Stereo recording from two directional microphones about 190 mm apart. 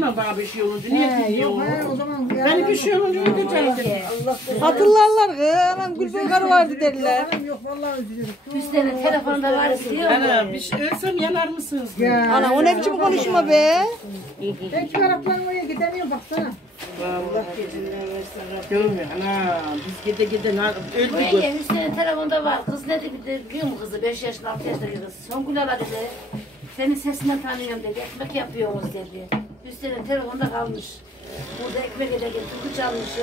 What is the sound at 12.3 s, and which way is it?
A child's voice, centre (ahead or behind).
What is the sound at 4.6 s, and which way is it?
A child's voice, 5° left (ahead or behind).